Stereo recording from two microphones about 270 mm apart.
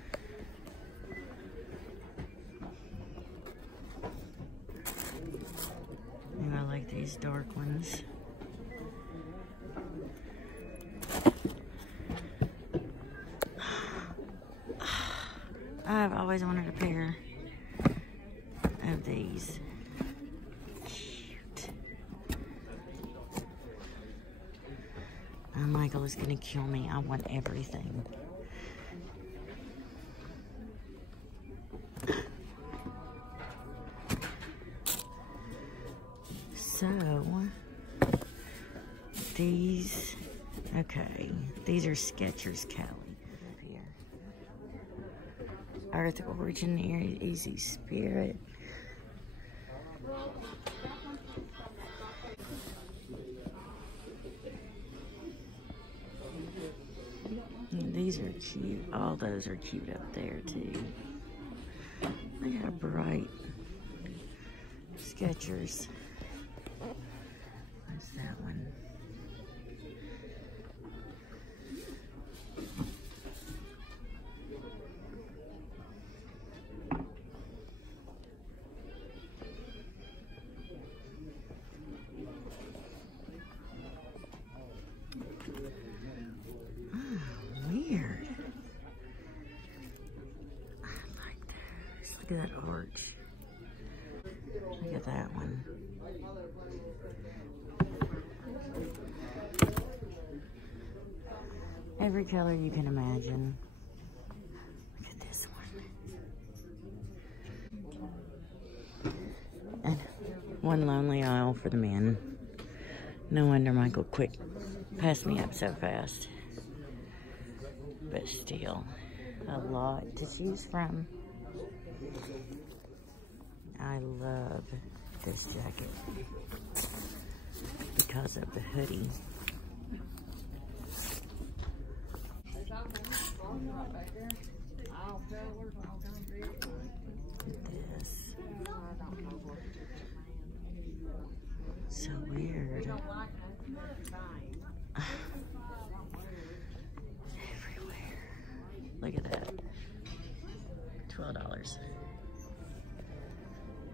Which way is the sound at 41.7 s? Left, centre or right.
Centre.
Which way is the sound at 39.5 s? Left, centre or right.
Centre.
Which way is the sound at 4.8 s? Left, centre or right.
Centre.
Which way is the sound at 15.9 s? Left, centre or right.
Centre.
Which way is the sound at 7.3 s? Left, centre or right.
Centre.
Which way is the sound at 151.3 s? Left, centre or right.
Centre.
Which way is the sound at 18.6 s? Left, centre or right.
Centre.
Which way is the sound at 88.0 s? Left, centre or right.
Centre.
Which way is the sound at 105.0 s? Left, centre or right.
Centre.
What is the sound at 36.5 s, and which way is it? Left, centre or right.
Music, centre.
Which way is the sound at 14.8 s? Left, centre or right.
Centre.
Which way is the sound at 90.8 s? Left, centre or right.
Centre.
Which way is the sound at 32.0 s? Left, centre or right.
Centre.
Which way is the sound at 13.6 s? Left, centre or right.
Centre.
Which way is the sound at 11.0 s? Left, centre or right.
Centre.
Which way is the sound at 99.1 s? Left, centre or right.
Centre.